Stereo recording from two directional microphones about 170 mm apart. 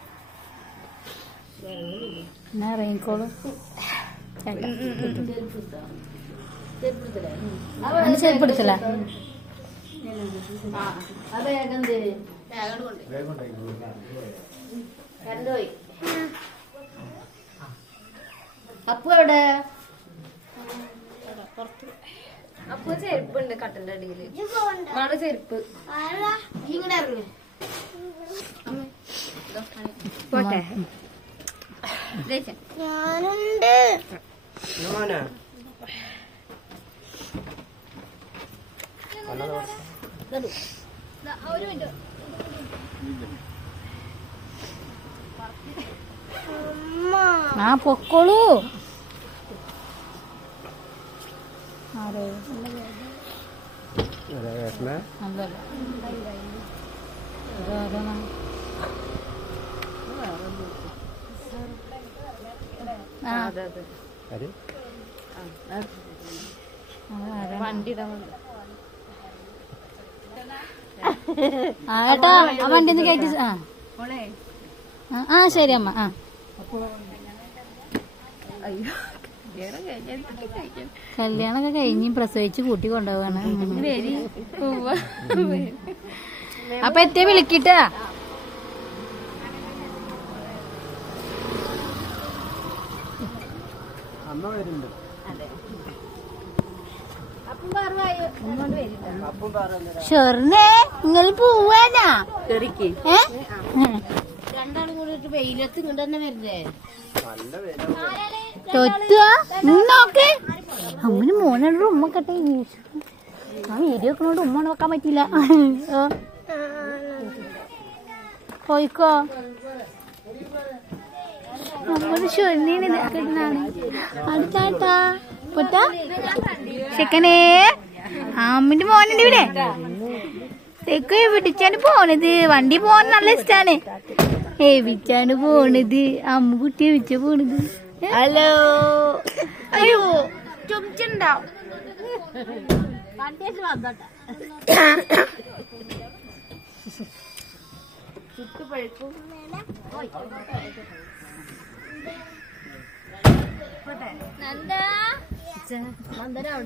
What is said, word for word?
എന്നാ ഇറങ്ങിക്കോളൂ ചെരുപ്പെടുത്തല അപ്പു എവിടെ? അപ്പു ചെരുപ്പുണ്ട് കട്ടന്റെ അടിയില്. നാളെ ചെരുപ്പ് ഇങ്ങനെ ഇറങ്ങി പോട്ടെ. ഞാനുണ്ട് ഒരു മിനിറ്റ്. ആ പൊക്കോളൂ. ഏട്ടാ ആ വണ്ടിന്ന് കയറ്റി. ആ ശരി അമ്മ. ആ കല്യാണൊക്കെ കഴിഞ്ഞ് പ്രസവിച്ച് കൂട്ടി കൊണ്ടുപോവാണ്. അപ്പൊ എത്തിയ വിളിക്കിട്ടാ. അമ്മ വരുന്നുണ്ട്. ഷൊർണേ നിങ്ങൾ പോവാനാ? രണ്ടാളും കൂടി വെയിലത്ത് ഇങ്ങോട്ട് തന്നെ വരുന്നേ. നോക്ക് അങ്ങനെ മോനോട് ഉമ്മ കട്ടെ. ആ വീഡിയോ ഒക്കെ ഉമ്മ നോക്കാൻ പറ്റില്ല. പോയിക്കോ. നമ്മള് ഷൊർണീന് നിൽക്കുന്നതാണ്. അടുത്താട്ടാ പൊട്ടാ ചെക്കനേ. അമ്മിന്റെ മോനുണ്ട് ഇവിടെ. തെക്ക് എവിടിച്ചാണ് പോണത്? വണ്ടി പോകാൻ നല്ല ഇഷ്ടാണ്. എവിച്ചാണ് പോണത്? അമ്മ കുട്ടി എവിച്ച പോണത്? ഹലോ. അയ്യോ ചുമച്ചുണ്ടാവും. നന്ദ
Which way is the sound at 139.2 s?
10° left (ahead or behind).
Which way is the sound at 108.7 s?
5° right (ahead or behind).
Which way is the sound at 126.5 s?
5° right (ahead or behind).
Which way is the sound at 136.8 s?
Centre (ahead or behind).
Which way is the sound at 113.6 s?
20° right (ahead or behind).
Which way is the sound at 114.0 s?
10° right (ahead or behind).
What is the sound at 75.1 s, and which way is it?
A woman's voice, 20° left (ahead or behind).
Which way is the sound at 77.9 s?
65° right (ahead or behind).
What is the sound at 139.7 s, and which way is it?
Speech, 10° right (ahead or behind).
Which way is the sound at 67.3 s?
10° left (ahead or behind).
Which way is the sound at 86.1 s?
10° left (ahead or behind).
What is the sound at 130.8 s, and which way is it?
Speech, 10° right (ahead or behind).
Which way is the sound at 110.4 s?
55° left (ahead or behind).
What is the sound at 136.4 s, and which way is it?
Child singing, 20° left (ahead or behind).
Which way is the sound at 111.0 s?
10° right (ahead or behind).